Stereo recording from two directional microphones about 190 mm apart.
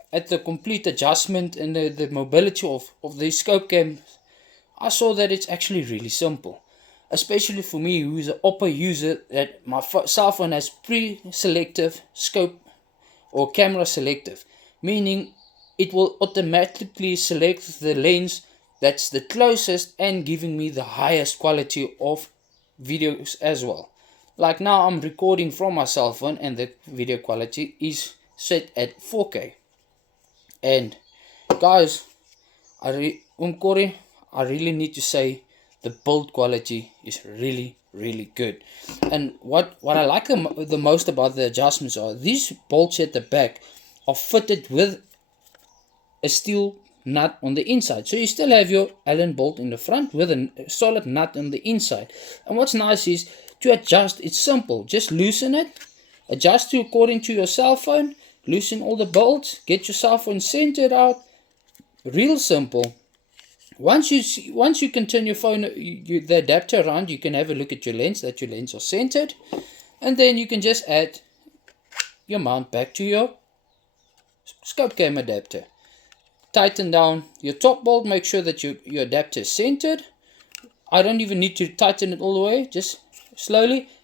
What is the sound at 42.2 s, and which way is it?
Speech, 30° right (ahead or behind).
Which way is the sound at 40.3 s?
25° right (ahead or behind).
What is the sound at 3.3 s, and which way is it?
Speech, 25° right (ahead or behind).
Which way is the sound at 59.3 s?
30° right (ahead or behind).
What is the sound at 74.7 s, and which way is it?
Speech, 25° right (ahead or behind).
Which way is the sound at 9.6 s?
25° right (ahead or behind).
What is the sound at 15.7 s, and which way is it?
Speech, 25° right (ahead or behind).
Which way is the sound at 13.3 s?
45° left (ahead or behind).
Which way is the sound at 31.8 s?
20° left (ahead or behind).